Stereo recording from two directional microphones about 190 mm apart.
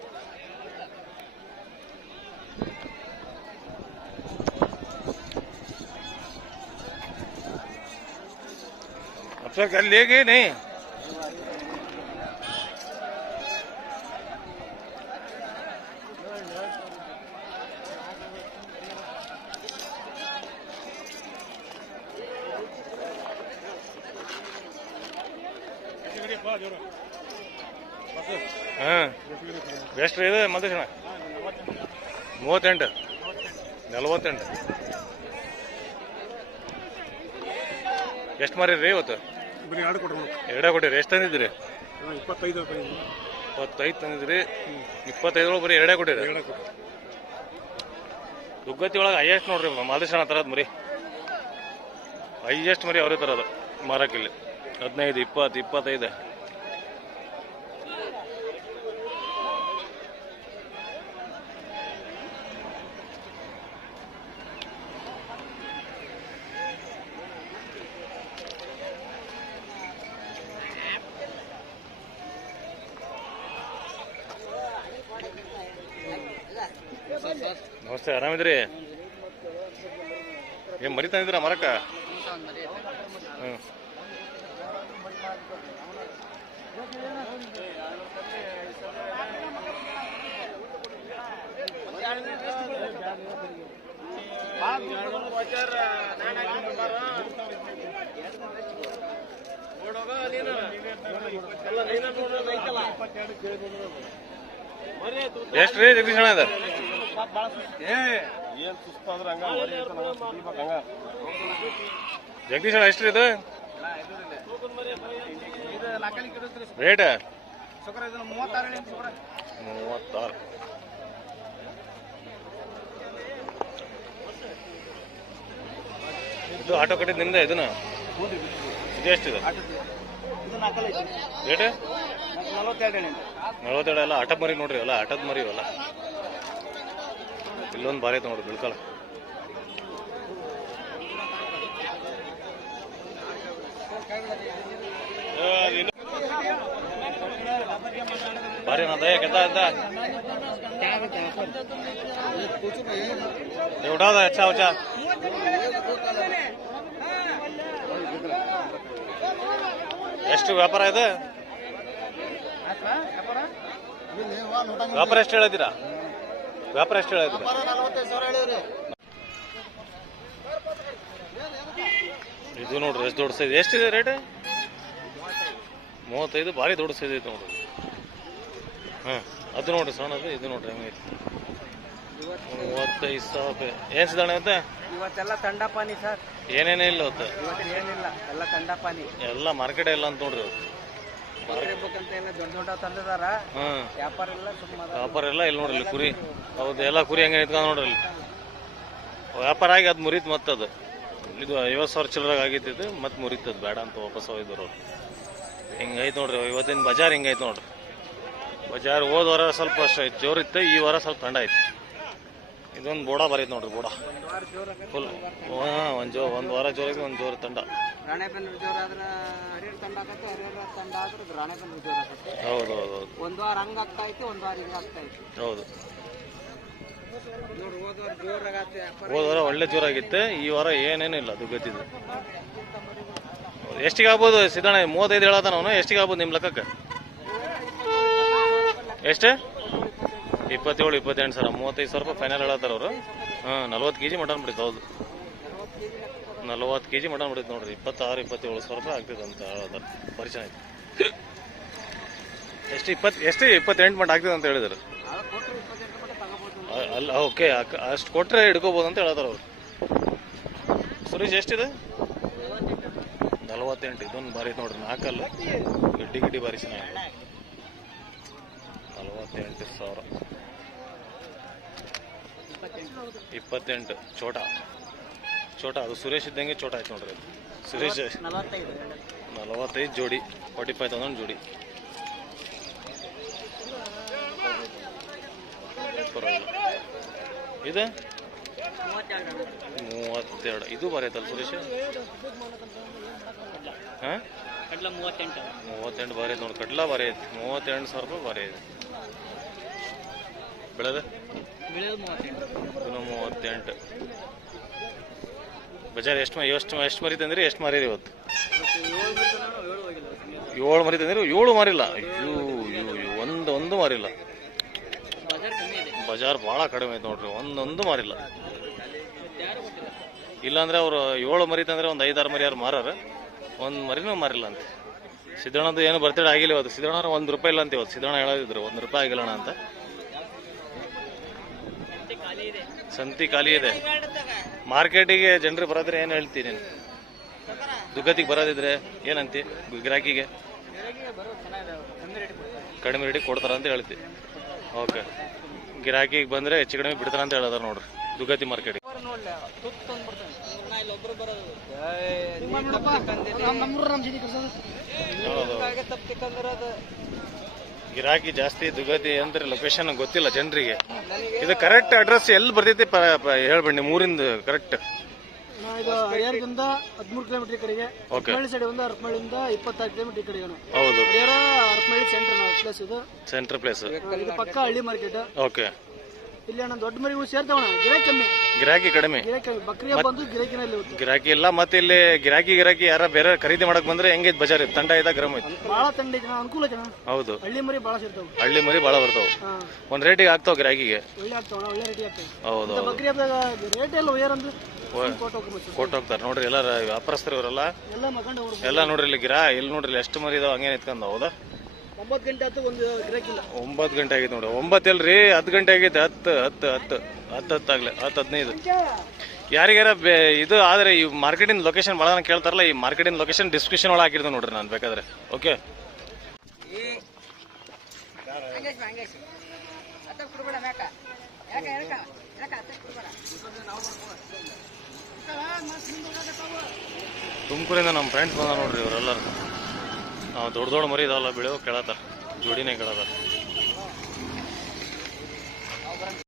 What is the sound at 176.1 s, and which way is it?
Speech, centre (ahead or behind).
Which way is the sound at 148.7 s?
5° left (ahead or behind).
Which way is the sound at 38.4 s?
Centre (ahead or behind).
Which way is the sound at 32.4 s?
Centre (ahead or behind).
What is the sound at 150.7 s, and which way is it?
Chatter, 50° left (ahead or behind).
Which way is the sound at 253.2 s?
15° left (ahead or behind).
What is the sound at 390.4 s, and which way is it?
Speech, 15° left (ahead or behind).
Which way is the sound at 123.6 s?
15° right (ahead or behind).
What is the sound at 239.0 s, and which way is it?
Speech, 5° left (ahead or behind).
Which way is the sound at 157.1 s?
60° left (ahead or behind).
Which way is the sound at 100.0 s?
45° right (ahead or behind).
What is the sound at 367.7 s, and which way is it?
A man's voice, 15° left (ahead or behind).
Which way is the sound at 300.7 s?
Centre (ahead or behind).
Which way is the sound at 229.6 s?
Centre (ahead or behind).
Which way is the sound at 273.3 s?
Centre (ahead or behind).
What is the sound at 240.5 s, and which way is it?
Speech, 5° left (ahead or behind).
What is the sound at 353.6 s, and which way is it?
A man's voice, 65° left (ahead or behind).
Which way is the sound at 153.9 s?
Centre (ahead or behind).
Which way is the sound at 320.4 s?
Centre (ahead or behind).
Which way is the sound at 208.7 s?
10° left (ahead or behind).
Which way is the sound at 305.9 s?
Centre (ahead or behind).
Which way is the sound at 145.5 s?
35° right (ahead or behind).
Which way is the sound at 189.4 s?
5° left (ahead or behind).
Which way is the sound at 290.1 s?
Centre (ahead or behind).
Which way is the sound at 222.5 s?
5° left (ahead or behind).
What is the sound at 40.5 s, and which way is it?
A man's voice, 5° left (ahead or behind).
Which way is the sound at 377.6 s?
45° left (ahead or behind).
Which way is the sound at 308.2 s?
30° right (ahead or behind).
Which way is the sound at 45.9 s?
5° right (ahead or behind).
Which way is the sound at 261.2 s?
Centre (ahead or behind).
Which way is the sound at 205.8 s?
5° right (ahead or behind).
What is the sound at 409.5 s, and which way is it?
A man's voice, 5° left (ahead or behind).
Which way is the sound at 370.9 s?
45° left (ahead or behind).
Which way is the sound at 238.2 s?
Centre (ahead or behind).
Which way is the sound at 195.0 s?
5° right (ahead or behind).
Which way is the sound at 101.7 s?
45° right (ahead or behind).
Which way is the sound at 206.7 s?
Centre (ahead or behind).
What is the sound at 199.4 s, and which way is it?
Speech, centre (ahead or behind).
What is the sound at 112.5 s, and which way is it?
A man's voice, centre (ahead or behind).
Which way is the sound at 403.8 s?
20° left (ahead or behind).